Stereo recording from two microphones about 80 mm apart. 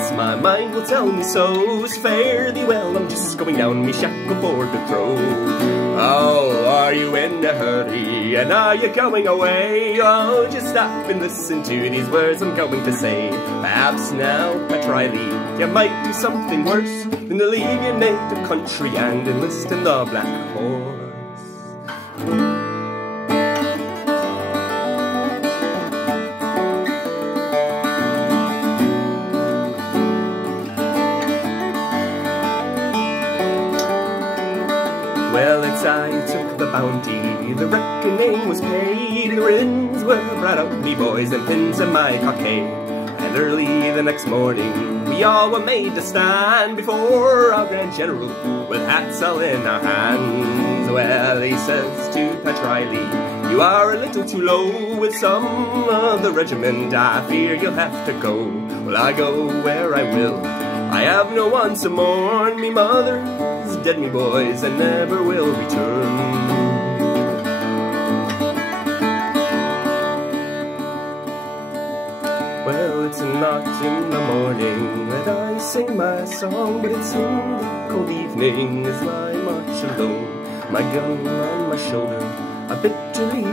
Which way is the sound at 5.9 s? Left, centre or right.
Right.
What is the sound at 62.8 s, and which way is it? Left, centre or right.
Speech, right.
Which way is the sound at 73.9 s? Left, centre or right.
Centre.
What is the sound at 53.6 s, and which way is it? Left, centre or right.
Music, right.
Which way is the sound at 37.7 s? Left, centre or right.
Right.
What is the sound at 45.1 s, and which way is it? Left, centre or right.
Music, right.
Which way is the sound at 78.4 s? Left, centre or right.
Right.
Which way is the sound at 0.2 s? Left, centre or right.
Right.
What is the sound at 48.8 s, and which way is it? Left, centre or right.
Music, right.